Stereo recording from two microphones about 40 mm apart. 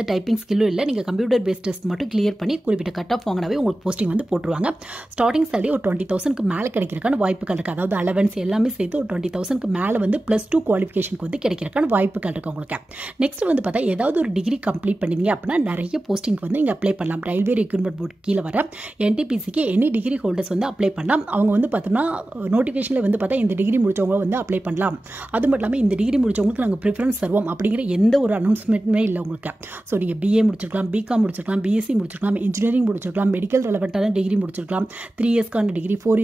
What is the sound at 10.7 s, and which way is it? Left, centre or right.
Speech, right.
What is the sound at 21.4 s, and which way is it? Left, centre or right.
A woman's voice, right.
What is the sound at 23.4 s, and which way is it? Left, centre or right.
A woman's voice, right.